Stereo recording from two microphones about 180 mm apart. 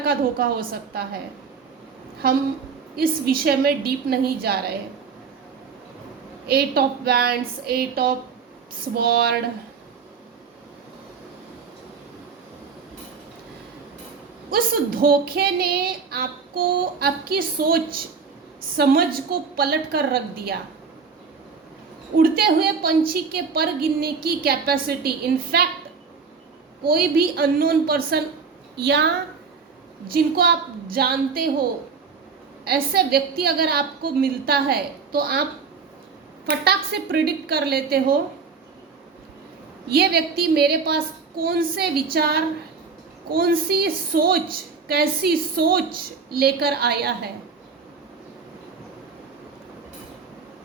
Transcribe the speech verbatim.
का धोखा हो सकता है। हम इस विषय में डीप नहीं जा रहे हैं। Eight of wands, eight of sword, उस धोखे ने आपको, आपकी सोच समझ को पलट कर रख दिया। उड़ते हुए पंछी के पर गिनने की कैपेसिटी, इनफैक्ट कोई भी अननोन पर्सन या जिनको आप जानते हो ऐसे व्यक्ति अगर आपको मिलता है तो आप फटाक से प्रिडिक्ट कर लेते हो ये व्यक्ति मेरे पास कौन से विचार, कौन सी सोच, कैसी सोच लेकर आया है।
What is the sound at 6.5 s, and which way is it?
A woman's voice, 60° right (ahead or behind).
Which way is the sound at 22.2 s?
60° right (ahead or behind).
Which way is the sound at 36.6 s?
65° right (ahead or behind).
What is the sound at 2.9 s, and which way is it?
A woman's voice, 55° right (ahead or behind).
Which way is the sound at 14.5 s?
55° right (ahead or behind).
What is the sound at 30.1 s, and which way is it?
A woman's voice, 60° right (ahead or behind).